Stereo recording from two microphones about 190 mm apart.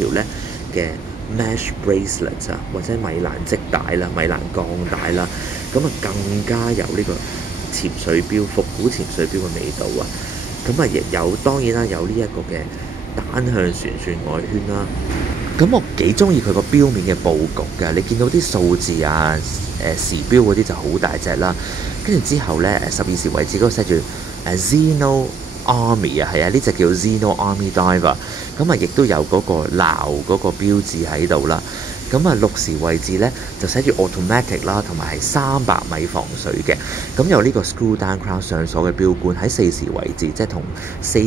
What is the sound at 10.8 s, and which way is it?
Speech, 10° right (ahead or behind).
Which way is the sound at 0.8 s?
15° right (ahead or behind).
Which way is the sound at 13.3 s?
10° right (ahead or behind).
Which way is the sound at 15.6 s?
20° right (ahead or behind).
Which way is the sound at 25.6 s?
20° right (ahead or behind).